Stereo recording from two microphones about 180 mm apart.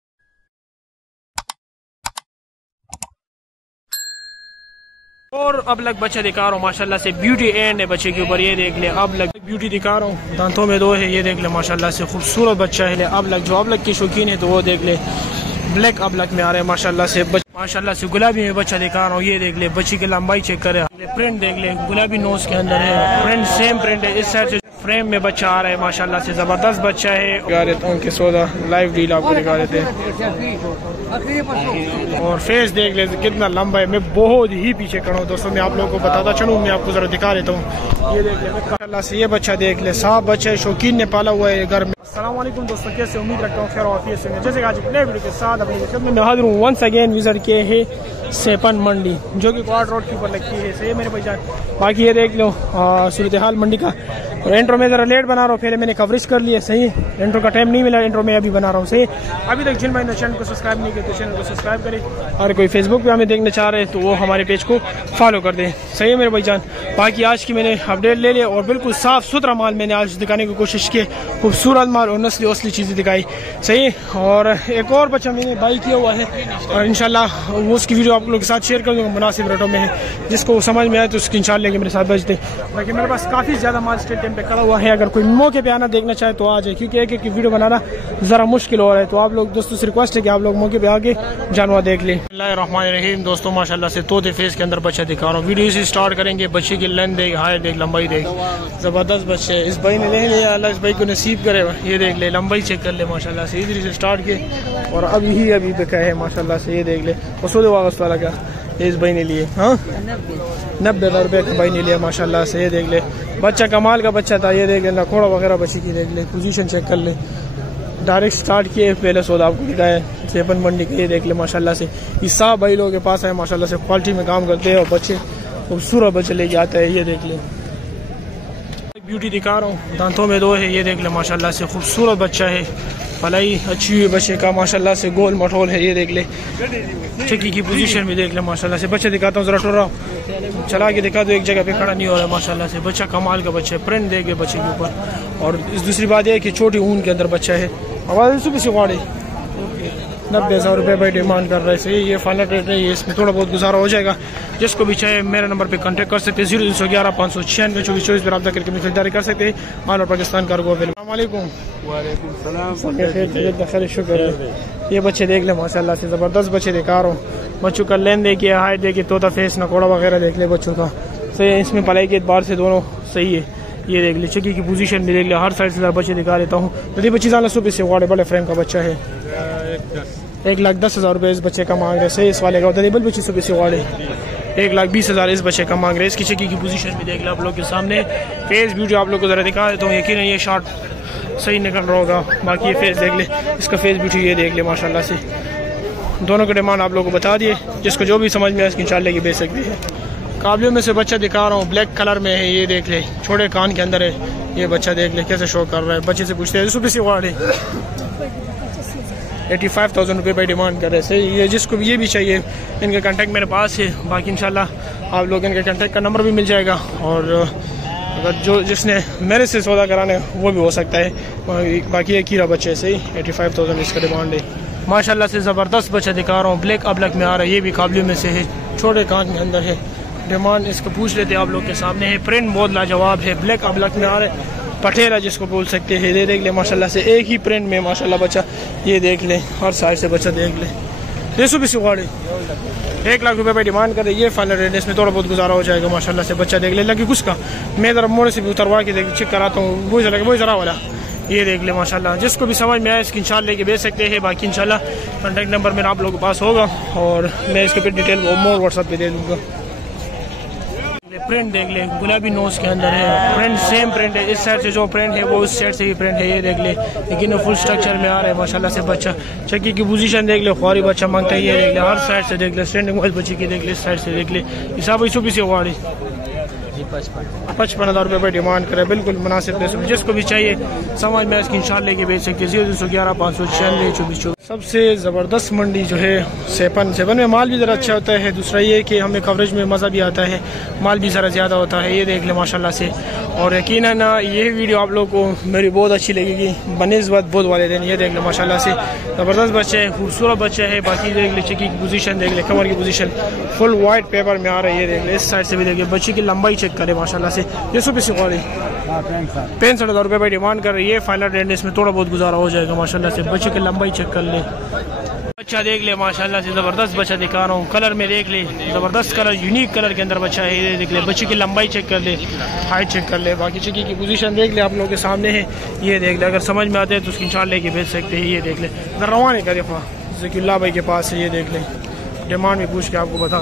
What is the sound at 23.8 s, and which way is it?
A man's voice, 15° left (ahead or behind).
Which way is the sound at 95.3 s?
10° left (ahead or behind).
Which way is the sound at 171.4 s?
5° left (ahead or behind).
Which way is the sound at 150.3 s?
15° left (ahead or behind).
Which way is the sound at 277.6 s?
10° left (ahead or behind).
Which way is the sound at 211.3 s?
10° left (ahead or behind).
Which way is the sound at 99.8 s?
15° left (ahead or behind).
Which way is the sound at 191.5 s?
10° left (ahead or behind).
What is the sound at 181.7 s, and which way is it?
Speech, centre (ahead or behind).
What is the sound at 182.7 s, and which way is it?
Speech, 20° left (ahead or behind).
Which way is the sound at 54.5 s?
5° left (ahead or behind).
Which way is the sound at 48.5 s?
30° left (ahead or behind).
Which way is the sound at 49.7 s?
5° right (ahead or behind).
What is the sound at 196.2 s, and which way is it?
Speech, centre (ahead or behind).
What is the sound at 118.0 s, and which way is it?
Speech, 15° left (ahead or behind).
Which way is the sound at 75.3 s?
20° left (ahead or behind).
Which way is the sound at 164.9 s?
5° left (ahead or behind).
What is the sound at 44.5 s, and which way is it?
Speech, 10° right (ahead or behind).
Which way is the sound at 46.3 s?
5° left (ahead or behind).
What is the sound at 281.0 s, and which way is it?
A man's voice, 20° left (ahead or behind).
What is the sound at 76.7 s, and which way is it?
A man's voice, 5° left (ahead or behind).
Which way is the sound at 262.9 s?
15° left (ahead or behind).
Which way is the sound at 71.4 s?
10° right (ahead or behind).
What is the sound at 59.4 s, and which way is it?
A man's voice, 5° right (ahead or behind).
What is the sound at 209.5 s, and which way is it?
A man's voice, 10° left (ahead or behind).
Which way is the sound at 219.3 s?
Centre (ahead or behind).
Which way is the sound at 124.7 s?
15° left (ahead or behind).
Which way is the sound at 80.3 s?
15° right (ahead or behind).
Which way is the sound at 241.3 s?
Centre (ahead or behind).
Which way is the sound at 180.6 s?
35° left (ahead or behind).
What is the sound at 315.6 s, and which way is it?
A man's voice, 5° left (ahead or behind).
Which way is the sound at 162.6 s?
20° left (ahead or behind).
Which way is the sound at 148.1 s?
10° right (ahead or behind).